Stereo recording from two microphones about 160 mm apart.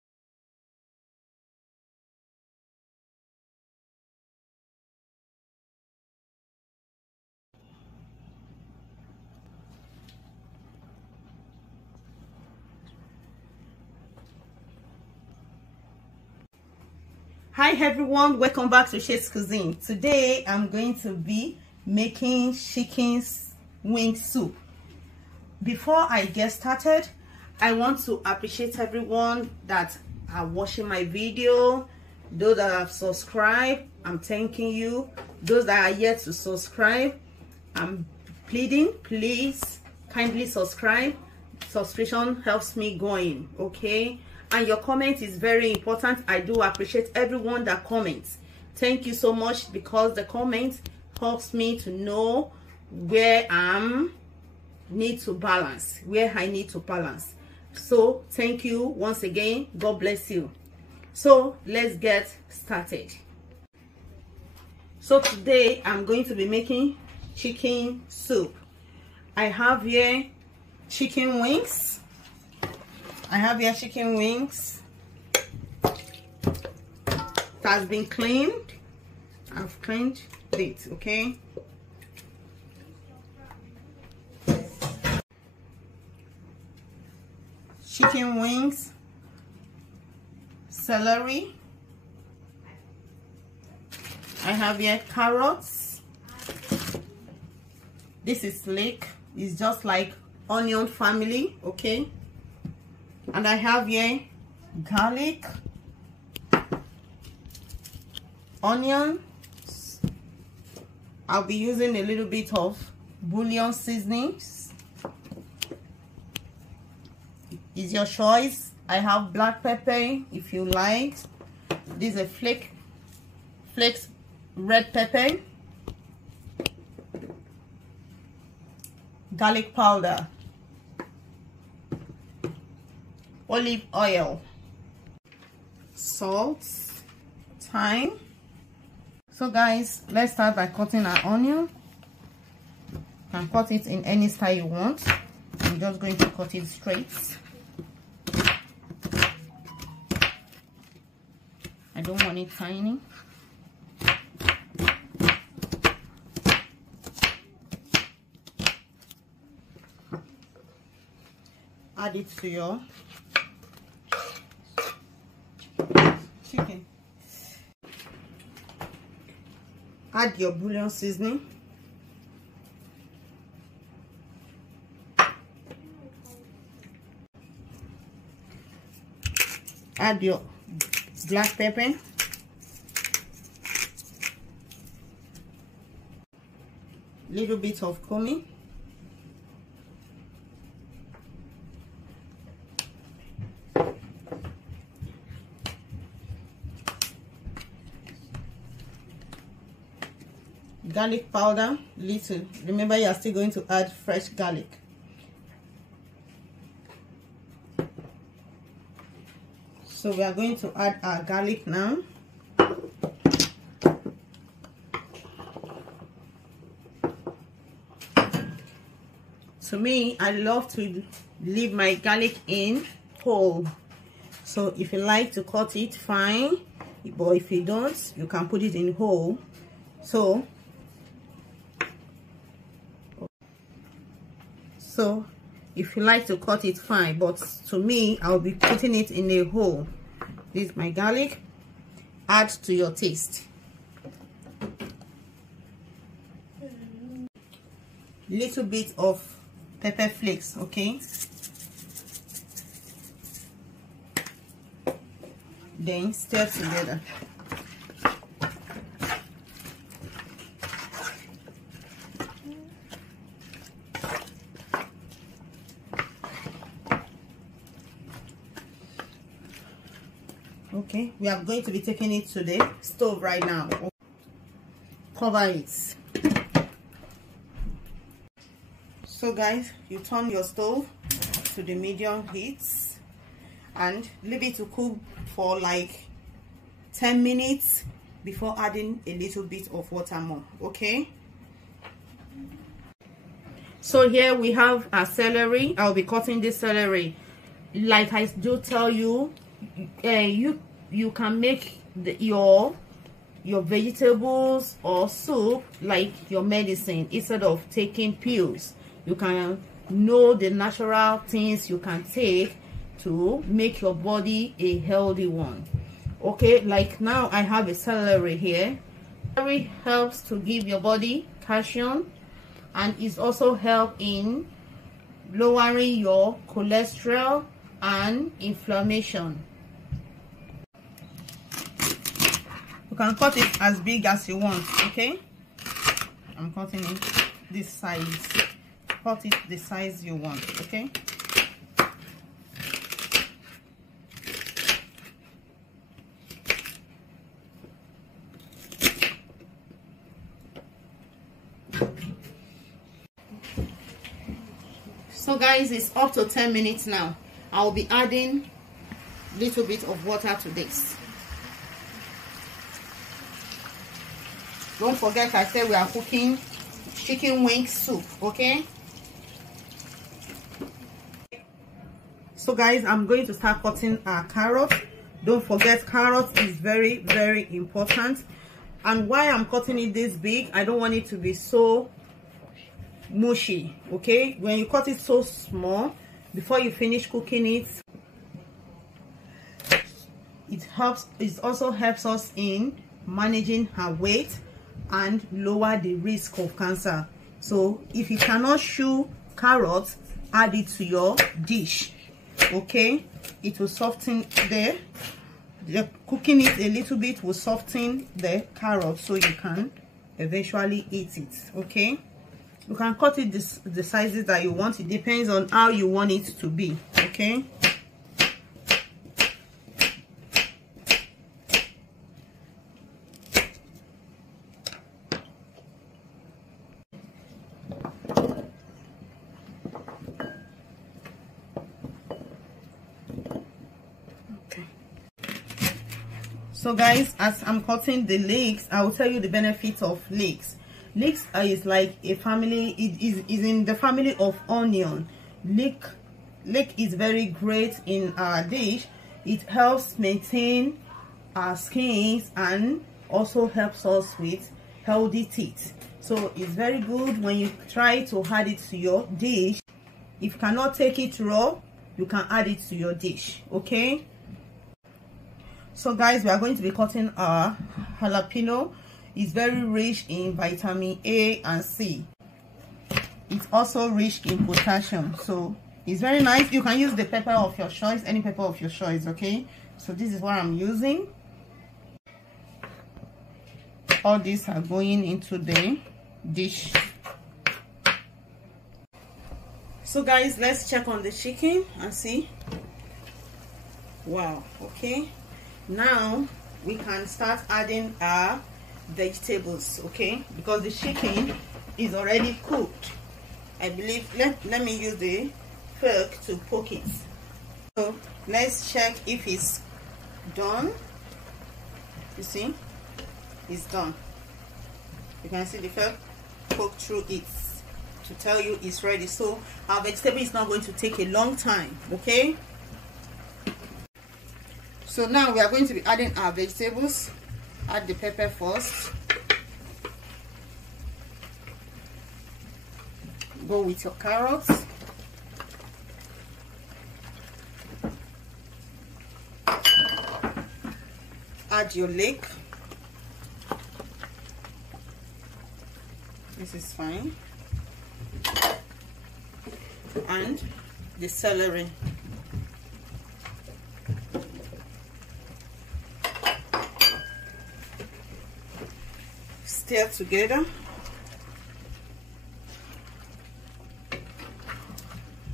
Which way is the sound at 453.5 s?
15° right (ahead or behind).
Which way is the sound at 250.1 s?
15° right (ahead or behind).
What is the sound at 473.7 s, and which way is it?
Speech, 20° right (ahead or behind).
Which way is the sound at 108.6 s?
20° right (ahead or behind).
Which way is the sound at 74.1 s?
40° right (ahead or behind).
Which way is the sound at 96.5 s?
Centre (ahead or behind).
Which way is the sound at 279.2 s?
85° right.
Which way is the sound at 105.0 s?
20° right (ahead or behind).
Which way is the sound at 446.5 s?
20° left (ahead or behind).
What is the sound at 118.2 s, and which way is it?
A woman's voice, 15° right (ahead or behind).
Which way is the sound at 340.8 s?
5° right (ahead or behind).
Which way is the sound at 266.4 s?
Centre (ahead or behind).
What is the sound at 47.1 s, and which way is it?
A woman's voice, centre (ahead or behind).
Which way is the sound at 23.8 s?
20° left (ahead or behind).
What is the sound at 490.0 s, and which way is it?
Speech, 75° right (ahead or behind).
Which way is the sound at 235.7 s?
15° right (ahead or behind).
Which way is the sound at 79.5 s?
Centre (ahead or behind).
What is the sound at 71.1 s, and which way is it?
Speech, 20° right (ahead or behind).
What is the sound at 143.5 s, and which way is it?
A woman's voice, 15° right (ahead or behind).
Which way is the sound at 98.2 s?
15° right (ahead or behind).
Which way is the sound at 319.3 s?
Centre (ahead or behind).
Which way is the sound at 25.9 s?
20° right (ahead or behind).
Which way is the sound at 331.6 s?
20° right (ahead or behind).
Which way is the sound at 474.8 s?
20° right (ahead or behind).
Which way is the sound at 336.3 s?
Centre (ahead or behind).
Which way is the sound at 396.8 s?
20° right (ahead or behind).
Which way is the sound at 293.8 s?
5° right (ahead or behind).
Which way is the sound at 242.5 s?
20° right (ahead or behind).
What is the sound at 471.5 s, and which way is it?
A woman's voice, 20° right (ahead or behind).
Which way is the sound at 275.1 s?
20° right (ahead or behind).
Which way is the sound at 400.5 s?
20° right (ahead or behind).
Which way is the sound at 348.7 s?
Centre (ahead or behind).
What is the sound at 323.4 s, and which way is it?
Speech, centre (ahead or behind).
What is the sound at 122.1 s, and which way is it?
Speech, centre (ahead or behind).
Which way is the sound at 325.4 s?
20° right (ahead or behind).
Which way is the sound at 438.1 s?
15° right (ahead or behind).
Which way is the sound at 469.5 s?
15° right (ahead or behind).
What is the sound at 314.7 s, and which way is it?
A woman's voice, 15° right (ahead or behind).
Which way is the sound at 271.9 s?
Centre (ahead or behind).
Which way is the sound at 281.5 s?
75° right (ahead or behind).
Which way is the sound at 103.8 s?
Centre (ahead or behind).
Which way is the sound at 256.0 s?
20° right (ahead or behind).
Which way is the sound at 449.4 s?
20° right (ahead or behind).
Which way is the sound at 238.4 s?
20° right (ahead or behind).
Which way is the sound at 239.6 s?
20° right (ahead or behind).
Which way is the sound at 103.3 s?
20° right (ahead or behind).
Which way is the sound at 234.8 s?
20° right (ahead or behind).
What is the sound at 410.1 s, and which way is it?
A woman's voice, 15° right (ahead or behind).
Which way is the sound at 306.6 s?
Centre (ahead or behind).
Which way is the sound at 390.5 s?
20° right (ahead or behind).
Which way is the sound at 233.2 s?
20° right (ahead or behind).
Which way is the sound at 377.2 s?
20° right (ahead or behind).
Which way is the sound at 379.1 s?
20° right (ahead or behind).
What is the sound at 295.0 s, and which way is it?
A woman's voice, centre (ahead or behind).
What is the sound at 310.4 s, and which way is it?
A woman's voice, 20° right (ahead or behind).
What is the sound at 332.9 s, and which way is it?
Speech, centre (ahead or behind).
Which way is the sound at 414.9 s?
Centre (ahead or behind).